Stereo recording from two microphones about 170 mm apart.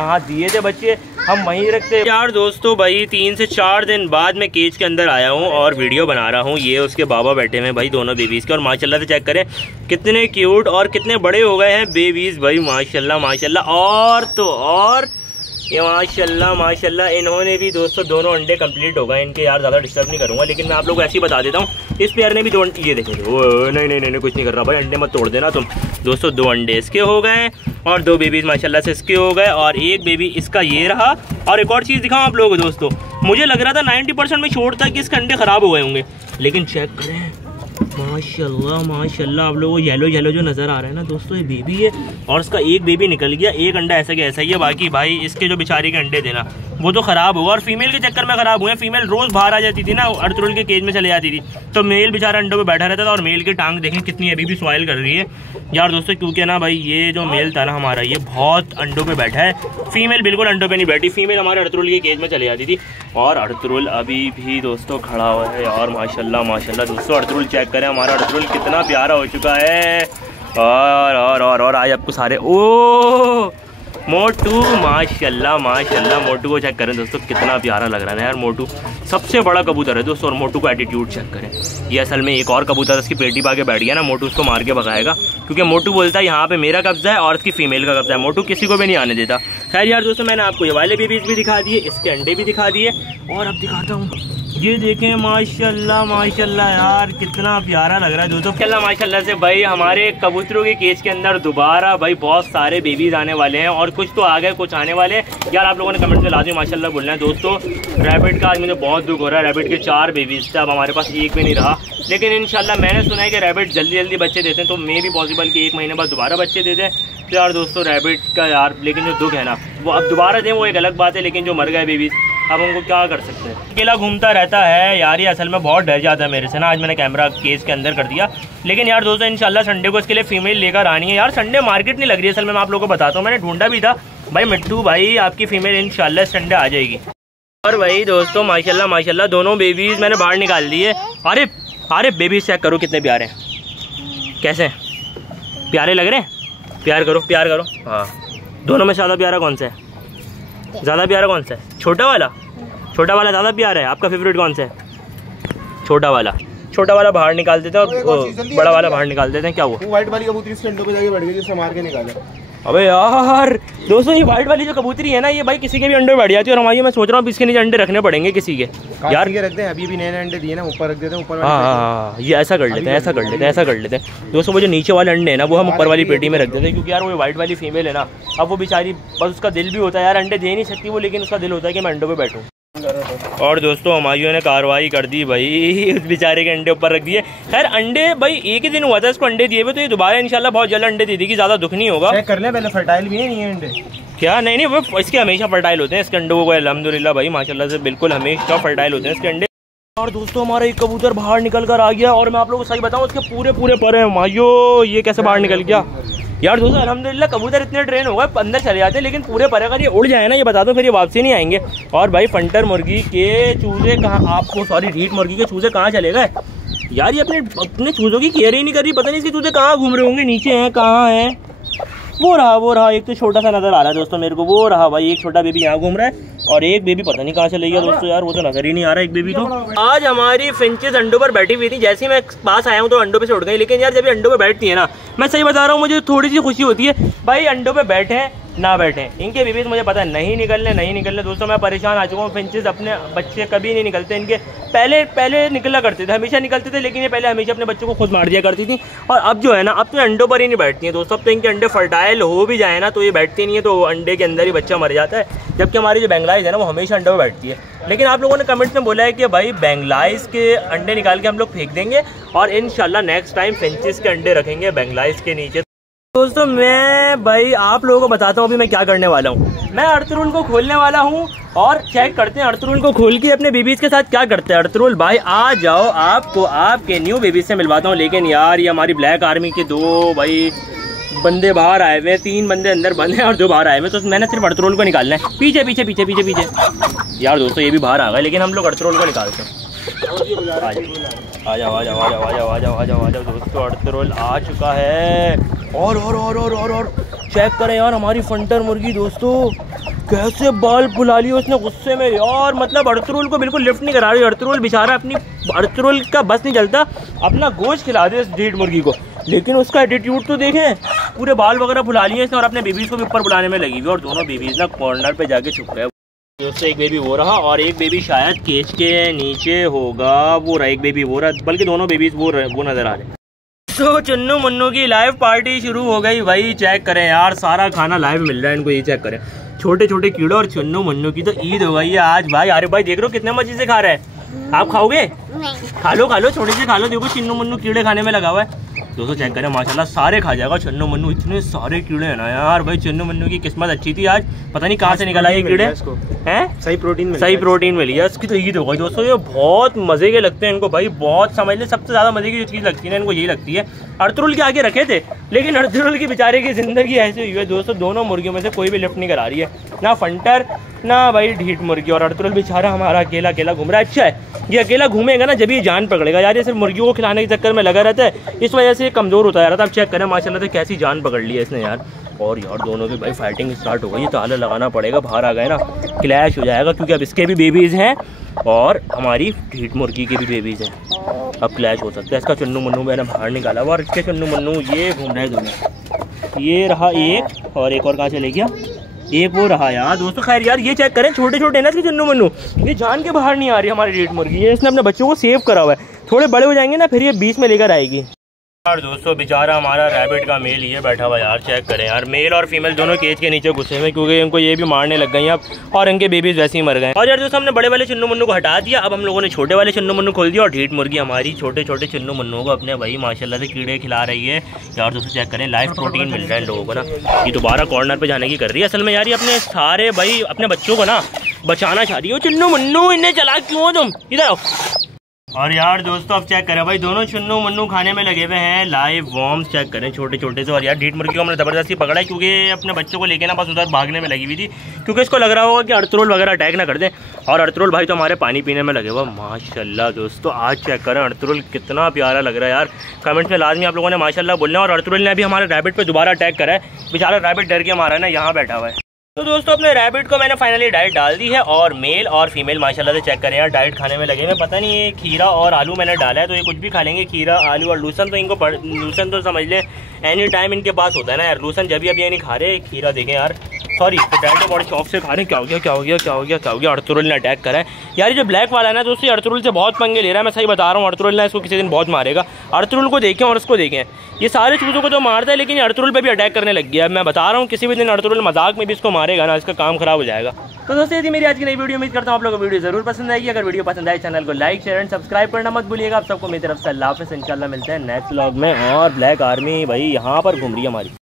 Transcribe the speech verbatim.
हाँ दिए थे बच्चे, हम वहीं रखते यार। दोस्तों भाई तीन से चार दिन बाद मैं केज के अंदर आया हूँ और वीडियो बना रहा हूँ। ये उसके बाबा बैठे हुए भाई, दोनों बेबीज़ के, और माशाल्लाह से चेक करें कितने क्यूट और कितने बड़े हो गए हैं बेबीज़ भाई, माशाल्लाह माशाल्लाह। और तो और ये माशाल्लाह माशाल्लाह इन्होंने भी दोस्तों दोनों अंडे कंप्लीट हो गए इनके यार। ज़्यादा डिस्टर्ब नहीं करूँगा, लेकिन मैं आप लोग को ऐसे ही बता देता हूँ। इस पेयर ने भी दो, ये देखें, नहीं नहीं नहीं कुछ नहीं कर रहा भाई, अंडे मत तोड़ देना तुम। दोस्तों दो अंडे इसके हो गए और दो बेबीज़ माशाल्लाह से इसके हो गए, और एक बेबी इसका ये रहा। और एक और चीज़ दिखाऊँ आप लोगों को दोस्तों, मुझे लग रहा था नाइन्टी परसेंट में छोड़ता कि इसके अंडे ख़राब हो गए होंगे, लेकिन चेक करें माशाल्लाह माशाल्लाह आप लोगों को येलो येलो जो नज़र आ रहा है ना दोस्तों, ये बेबी है और इसका एक बेबी निकल गया। एक अंडा ऐसा कि ऐसा ही है, बाकी भाई इसके जो बेचारे के अंडे थे ना वो तो ख़राब हुआ, और फीमेल के चक्कर में ख़राब हुए। फीमेल रोज़ बाहर आ जाती थी ना, अर्तुरुल के केज में चले जाती थी, तो मेल बेचारा अंडों पे बैठा रहता था। और मेल की टांग देखें कितनी अभी भी सॉइल कर रही है यार दोस्तों, क्योंकि ना भाई ये जो मेल था ना हमारा, ये बहुत अंडों पे बैठा है। फीमेल बिल्कुल अंडों पे नहीं बैठी, फीमेल हमारे अर्तुरुल के केज में चली जाती थी। और अर्तुरुल अभी भी दोस्तों खड़ा हुआ है और माशाल्लाह माशाल्लाह दोस्तों अर्तुरुल चेक करें, हमारा अर्तुरुल कितना प्यारा हो चुका है। और और और, और आज आपको सारे ओ मोटू माशाल्लाह माशाल्लाह, मोटू को चेक करें दोस्तों कितना प्यारा लग रहा है यार। मोटू सबसे बड़ा कबूतर है दोस्तों, और मोटू को एटीट्यूड चेक करें। ये असल में एक और कबूतर इसकी पेटी पा के बैठ गया ना, मोटू उसको मार के भगाएगा, क्योंकि मोटू बोलता है यहाँ पे मेरा कब्जा है और इसकी फीमेल का कब्जा है, मोटू किसी को भी नहीं आने देता। खैर यार दोस्तों मैंने आपको ये वाले बेबीज भी दिखा दिए, इसके अंडे भी दिखा दिए, और अब दिखाता हूँ ये देखें माशाल्लाह माशाल्लाह यार कितना प्यारा लग रहा है दोस्तों। माशाल्लाह माशाल्लाह से भाई हमारे कबूतरों के केज के अंदर दोबारा भाई बहुत सारे बेबीज आने वाले हैं, और कुछ तो आ गए कुछ आने वाले हैं यार। आप लोगों ने कमेंट में लाजमी माशाल्लाह बोलना है दोस्तों। रैबिट का आज मुझे बहुत दुख हो रहा है, रैबिट के चार बेबीज थे, अब हमारे पास एक भी नहीं रहा, लेकिन इंशाल्लाह मैंने सुना है कि रैबिट जल्दी जल्दी बच्चे देते हैं, तो मे भी पॉसिबल कि एक महीने बाद दोबारा बच्चे देते हैं। तो यार दोस्तों रैबिट का यार, लेकिन जो दुख है ना वो अब दोबारा दें वो एक अलग बात है, लेकिन जो मर गए बेबीज अब उनको क्या कर सकते हैं। अकेला घूमता रहता है यार, ये असल में बहुत डर जाता है मेरे से ना। आज मैंने कैमरा केस के अंदर कर दिया, लेकिन यार दोस्तों इंशाल्लाह संडे को इसके लिए फीमेल लेकर आनी है यार। संडे मार्केट नहीं लग रही है असल में, मैं आप लोगों को बताता हूँ, मैंने ढूंढा भी था भाई। मिट्टू भाई आपकी फीमेल इंशाल्लाह संडे आ जाएगी। और भाई दोस्तों माशाल्लाह माशाल्लाह दोनों बेबीज मैंने बाहर निकाल दिए। अरे अरे बेबीज चेक करो कितने प्यारे हैं, कैसे प्यारे लग रहे हैं। प्यार करो प्यार करो, हाँ दोनों में ज़्यादा प्यारा कौन सा है? ज़्यादा प्यारा कौन सा है? छोटा वाला, छोटा वाला ज़्यादा प्यारा है। आपका फेवरेट कौन सा है? छोटा वाला। छोटा वाला बाहर निकाल देते हैं और बड़ा वाला बाहर निकाल देते हैं। क्या हुआ? व्हाइट वाली कबूतरी इसके अंडों पे जाके बैठ गई, जिससे मार के निकाला। अबे यार दोस्तों ये व्हाइट वाली जो कबूतरी है ना, ये भाई किसी के भी अंडे बैठ जाती है, और हमारी मैं सोच रहा हूँ इसके नीचे अंडे रखने पड़ेंगे किसी के यार। ये रखते हैं, अभी भी नए नए अंडे दिए ना, ऊपर रख देते हैं ऊपर। हाँ ये ऐसा कर लेते हैं, ऐसा कर लेते हैं, ऐसा कर लेते हैं दोस्तों। वो जो नीचे वाले अंडे हैं ना वो हम ऊपर वाली पेटी में रख देते हैं, क्योंकि यार वो व्हाइट वाली फीमेल है ना, अब वो बेचारी बस उसका दिल भी होता है यार, अंडे दे नहीं सकती वो, लेकिन उसका दिल होता है कि मैं अंडों पे बैठूँ। और दोस्तों हमायूं ने कार्रवाई कर दी भाई, उस बेचारे के अंडे ऊपर रख दिए। खैर अंडे भाई एक ही दिन हुआ था इसको अंडे दिए हुए, तो ये दोबारा इंशाल्लाह बहुत जल्द अंडे दे देगी, ज़्यादा दुख नहीं होगा। चेक कर ले पहले, फर्टाइल भी है नहीं है अंडे क्या? नहीं नहीं वो इसके हमेशा फर्टाइल होते हैं इसके अंडों को, अल्हम्दुलिल्लाह भाई माशाल्लाह से बिल्कुल हमेशा फर्टाइल होते हैं इसके अंडे। और दोस्तों हमारा एक कबूतर बाहर निकल कर आ गया, और मैं आप लोगों को सही बताऊँ उसके पूरे पूरे पर हैं मायो। ये कैसे बाहर निकल गया यार दोस्तों? अल्हम्दुलिल्लाह कबूतर इतने ट्रेन हो गए अंदर चले जाते हैं, लेकिन पूरे पर अगर ये उड़ जाए ना, ये बता दो फिर ये वापसी नहीं आएंगे। और भाई फंटर मुर्गी के चूजे कहाँ, आपको सॉरी रीट मुर्गी के चूजे कहाँ चले गए यार? ये अपने अपने चूजों की केयर ही नहीं कर रही, पता नहीं इसके चूजे कहाँ घूम रहे होंगे, नीचे हैं कहाँ हैं। वो रहा वो रहा एक तो छोटा सा नजर आ रहा है दोस्तों मेरे को, वो रहा भाई एक छोटा बेबी यहाँ घूम रहा है, और एक बेबी पता नहीं कहाँ चले गया दोस्तों यार, वो तो नजर ही नहीं आ रहा एक बेबी तो। आज हमारी फिंचेस अंडों पर बैठी हुई थी, जैसे ही मैं पास आया हूँ तो अंडों पे से उड़ गई, लेकिन यार जब ये अंडों पे बैठती है ना, मैं सही बता रहा हूँ मुझे थोड़ी सी खुशी होती है भाई। अंडों पे बैठे ना बैठे, इनके बेबीज मुझे पता है नहीं निकलने नहीं निकलने दोस्तों। मैं परेशान आ चुका हूँ, फिंचेस अपने बच्चे कभी नहीं निकलते इनके। पहले पहले निकला करते थे, हमेशा निकलते थे, लेकिन ये पहले हमेशा अपने बच्चों को खुद मार दिया करती थी। और अब जो है ना, अब तो अंडों पर ही नहीं बैठती हैं दोस्तों। अब तो इनके अंडे फर्टाइल हो भी जाए ना तो ये बैठती नहीं है, तो अंडे के अंदर ही बच्चा मर जाता है। जबकि हमारी जो बेंगलाइज है ना वो हमेशा अंडों पर बैठती है। लेकिन आप लोगों ने कमेंट्स में बोला है कि भाई बेंगलाइज के अंडे निकाल के हम लोग फेंक देंगे और इंशाल्लाह नेक्स्ट टाइम फिंचेस के अंडे रखेंगे बेंगलाइज के नीचे। दोस्तों मैं भाई आप लोगों को बताता हूँ अभी मैं क्या करने वाला हूँ। मैं अर्थरूल को खोलने वाला हूँ और चेक करते हैं अर्थरूल को खोल के अपने बेबीज के साथ क्या करते हैं। अर्थरूल भाई आ जाओ, आपको आपके न्यू बेबीज से मिलवाता हूँ। लेकिन यार ये हमारी ब्लैक आर्मी के दो भाई बंदे बाहर आए हुए हैं, तीन बंदे अंदर बंद हैं और दो बाहर आए हुए हैं। तो मैंने सिर्फ अर्थरूल को निकालना है। पीछे पीछे पीछे पीछे पीछे यार दोस्तों ये भी बाहर आ गए, लेकिन हम लोग अर्थरूल को निकालते हैं। आ जाओ आ जाओ आ जाओ आ जाओ आ जाओ आ जाओ आ जाओ दोस्तों, अर्थरूल आ चुका है। और और और और और और चेक करें यार हमारी फंटर मुर्गी दोस्तों, कैसे बाल फुला लिए उसने गुस्से में यार। मतलब अर्थरूल को बिल्कुल लिफ्ट नहीं करा रही। अर्थरूल बेचारा अपनी अर्थरूल का बस नहीं चलता, अपना गोश्त खिला दे इस ढीठ मुर्गी को। लेकिन उसका एटीट्यूड तो देखें, पूरे बाल वगैरह फुला लिए इसने और अपने बेबीज़ को भी ऊपर बुलाने में लगी हुई। और दोनों बेबीज़ ना कॉर्नर पे जाके छुप गए। दोस्तों एक बेबी वो रहा और एक बेबी शायद केज के नीचे होगा। वो रहा एक बेबी वो रहा, बल्कि दोनों बेबीज़ वो वो नज़र आ रहे। तो चुन्नू मुन्नू की लाइव पार्टी शुरू हो गई भाई। चेक करें यार सारा खाना लाइव मिल रहा है इनको, ये चेक करें। छोटे छोटे कीड़े और चुन्नू मुन्नू की तो ईद हो गई है आज भाई। अरे भाई देख रहे हो कितने मजे से खा रहे हैं। आप खाओगे? खा लो खा लो, छोटे से खा लो। देखो चुन्नू मुन्नू कीड़े खाने में लगा हुआ है दोस्तों। चेक करें माशाल्लाह सारे खा जाएगा चुन्नू मुन्नू। इतने सारे कीड़े हैं ना यार भाई। चुन्नू मुन्नू की किस्मत अच्छी थी आज, पता नहीं कहाँ से निकला ये कीड़े हैं। सही प्रोटीन सही प्रोटीन मिल गया इसकी तो ईद हो गई दोस्तों। ये बहुत मजे के लगते हैं इनको भाई, बहुत समझ ले। सबसे ज्यादा मजे की जो चीज़ लगती है इनको यही लगती है। अर्थरूल के आगे रखे थे, लेकिन अर्थरूल की बेचारे की जिंदगी ऐसी हुई है दोस्तों, दोनों मुर्गियों में से कोई भी लिफ्ट नहीं करा रही है, ना फंटर ना भाई ढीठ मुर्गी। और अर्थरूल बेचारा हमारा अकेला अकेला घूम रहा है। अच्छा है ये अकेला घूमेगा ना जब ये जान पकड़ेगा यार। ये सिर्फ मुर्गियों को खिलाने के चक्कर में लगा रहता है, इस वजह से कमज़ोर होता है। अब चेक करें माशाल्लाह से कैसी जान पकड़ ली है इसने यार। और यार दोनों की भाई फाइटिंग स्टार्ट हो गई। ये ताला लगाना पड़ेगा, बाहर आ गए ना क्लैश हो जाएगा, क्योंकि अब इसके भी बेबीज़ हैं और हमारी ढीठ मुर्गी के भी बेबीज़ हैं। अब क्लैश हो सकता है। इसका चुन्नू मुन्नू मैंने बाहर निकाला हुआ और इसके चुन्नू मुन्नू ये घूम रहे हैं दोनों। ये रहा एक और एक और कहाँ चले गया, एक वो रहा यार दोस्तों। खैर यार ये चेक करें छोटे छोटे ना इसके चुन्नू मुन्नू, ये जान के बाहर नहीं आ रही हमारी ढीठ मुर्गी। ये इसने अपने बच्चों को सेव करा हुआ है, थोड़े बड़े हो जाएंगे ना फिर ये बीस में लेकर आएगी यार दोस्तों। बेचारा हमारा रैबिट का मेल ये बैठा हुआ यार। चेक करें यार मेल और फीमेल दोनों केज के नीचे घुसे हुए, क्योंकि इनको ये भी मारने लग गई अब और इनके बेबीज वैसे ही मर गए। और यार दोस्तों हमने बड़े वाले चुन्नू मुन्नू को हटा दिया। अब हम लोगों ने छोटे वाले चुन्नू मुन्नू खोल दिया और ढीठ मुर्गी हमारी छोटे छोटे चुन्नू मुन्नू को अपने भाई माशाल्लाह से कीड़े खिला रही है यार दोस्तों। चेक करें लाइव प्रोटीन मिल रहा है इन लोगों को ना। ये दोबारा कॉर्नर पर जाने की कर रही है असल में यार। ये अपने सारे भाई अपने बच्चों को ना बचाना चाह रही है। चुन्नू मुन्नू इन्हें चला क्यों हो तुम, इधर आओ। और यार दोस्तों अब चेक करें भाई दोनों चुन्नू मुन्नू खाने में लगे हुए हैं लाइव वॉर्म्स। चेक करें छोटे छोटे से। और यार ढीठ मुर्गी को हमने ज़बरदस्ती पकड़ा है, क्योंकि अपने बच्चों को लेके ना बस उधर भागने में लगी हुई थी, क्योंकि इसको लग रहा होगा कि अर्थरूल वगैरह अटैक ना कर दें। और अर्थरूल भाई तो हमारे पानी पीने में लगे हुआ माशाल्लाह दोस्तों। आज चेक करें अर्थरूल कितना प्यारा लग रहा है यार। कमेंट्स में लाजमी आप लोगों ने माशाल्लाह बोलना। और अर्थरूल ने अभी हमारे रैबिट पर दोबारा अटैक करा है। बेचारा रैबिट डर के मारा है ना, यहाँ बैठा हुआ है। तो दोस्तों अपने रैबिट को मैंने फाइनली डाइट डाल दी है और मेल और फीमेल माशाल्लाह से चेक करें यार डाइट खाने में लगे हैं। पता नहीं ये खीरा और आलू मैंने डाला है तो ये कुछ भी खा लेंगे, खीरा आलू और लूसन। तो इनको लूसन तो समझ लें एनी टाइम इनके पास होता है ना यार लूसन, जब भी अभी ये नहीं खा रहे। खीरा देखें यार, सॉरी पोटैटो बड़ी शौक से खा रहे हैं। क्या हो गया क्या हो गया क्या हो गया क्या हो गया अर्थरूल ने अटैक करा है यार। ये जो ब्लैक वाला है ना दोस्तों अर्थरूल से बहुत पंगे ले रहा है, मैं सही बता रहा हूँ। अर्थरूल ने इसको किसी दिन बहुत मारेगा। अर्थरूल को देखें और उसको देखें, ये सारे चूज़ों को तो मारता है लेकिन अर्थरूल पे भी अटैक करने लग गया है। मैं बता रहा हूँ किसी भी दिन अर्थरूल मजाक में भी इसको मारेगा ना, इसका काम खराब हो जाएगा। तो दोस्तों यदि मेरी आज की नई वीडियो उम्मीद करता हूँ आप लोगों को वीडियो जरूर पसंद आएगी। अगर वीडियो पसंद आए चैनल को लाइक शेयर एंड सब्सक्राइब करना मत भूलिएगा। आप सबको मेरी तरफ से अल्लाह हाफ़िज़। इंशाल्लाह मिलते हैं नेक्स्ट व्लॉग में। और ब्लैक आर्मी भाई यहाँ पर घूम रही है हमारी।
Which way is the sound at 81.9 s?
Centre (ahead or behind).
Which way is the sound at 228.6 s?
15° right (ahead or behind).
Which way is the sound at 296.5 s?
5° right (ahead or behind).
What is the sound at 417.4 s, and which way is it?
A man's voice, 5° left (ahead or behind).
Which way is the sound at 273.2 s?
15° left (ahead or behind).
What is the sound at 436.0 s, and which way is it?
Speech, 10° right (ahead or behind).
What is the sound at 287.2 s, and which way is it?
Speech, 5° right (ahead or behind).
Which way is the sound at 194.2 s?
Centre (ahead or behind).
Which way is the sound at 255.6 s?
20° right (ahead or behind).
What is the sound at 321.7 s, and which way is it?
Speech, 25° right (ahead or behind).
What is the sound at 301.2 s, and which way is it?
Speech, 10° right (ahead or behind).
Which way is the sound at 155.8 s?
Centre (ahead or behind).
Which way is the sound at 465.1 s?
15° left (ahead or behind).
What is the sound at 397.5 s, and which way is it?
A man's voice, 20° left (ahead or behind).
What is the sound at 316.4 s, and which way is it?
Speech, 35° right (ahead or behind).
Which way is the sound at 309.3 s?
20° left (ahead or behind).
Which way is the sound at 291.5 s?
10° right (ahead or behind).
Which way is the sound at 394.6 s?
25° left (ahead or behind).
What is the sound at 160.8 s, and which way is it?
Speech, 65° left (ahead or behind).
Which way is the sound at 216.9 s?
25° right (ahead or behind).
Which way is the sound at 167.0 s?
5° left (ahead or behind).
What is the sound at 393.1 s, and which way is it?
Speech, 5° right (ahead or behind).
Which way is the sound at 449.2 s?
10° left (ahead or behind).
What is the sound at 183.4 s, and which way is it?
Speech, 10° right (ahead or behind).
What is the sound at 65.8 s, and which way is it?
Speech, 5° left (ahead or behind).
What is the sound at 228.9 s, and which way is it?
Speech, centre (ahead or behind).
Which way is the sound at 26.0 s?
Centre (ahead or behind).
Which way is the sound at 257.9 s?
20° right (ahead or behind).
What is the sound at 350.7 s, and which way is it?
Speech, 5° left (ahead or behind).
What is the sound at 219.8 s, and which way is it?
Speech, centre (ahead or behind).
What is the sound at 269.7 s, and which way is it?
Speech, 5° right (ahead or behind).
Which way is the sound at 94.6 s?
25° left (ahead or behind).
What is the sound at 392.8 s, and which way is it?
Speech, 20° right (ahead or behind).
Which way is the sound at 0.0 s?
5° right (ahead or behind).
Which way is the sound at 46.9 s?
10° right (ahead or behind).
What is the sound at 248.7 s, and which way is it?
Speech, 15° left (ahead or behind).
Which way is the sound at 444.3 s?
Centre (ahead or behind).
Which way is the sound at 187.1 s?
5° right (ahead or behind).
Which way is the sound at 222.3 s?
5° right (ahead or behind).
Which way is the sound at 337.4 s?
Centre (ahead or behind).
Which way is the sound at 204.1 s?
Centre (ahead or behind).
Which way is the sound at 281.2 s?
10° right (ahead or behind).